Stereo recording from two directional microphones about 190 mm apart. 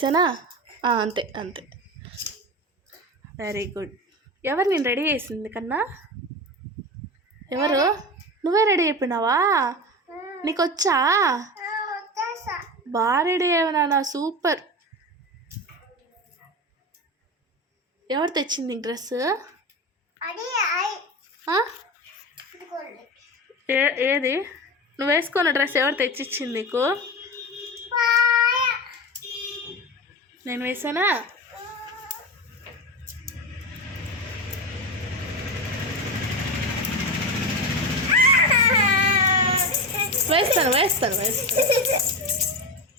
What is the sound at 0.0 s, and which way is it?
A woman's voice, 25° right (ahead or behind).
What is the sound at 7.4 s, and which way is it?
A child's voice, 20° right (ahead or behind).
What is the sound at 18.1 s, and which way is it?
A woman's voice, 20° right (ahead or behind).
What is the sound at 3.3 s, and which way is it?
A child's voice, 15° right (ahead or behind).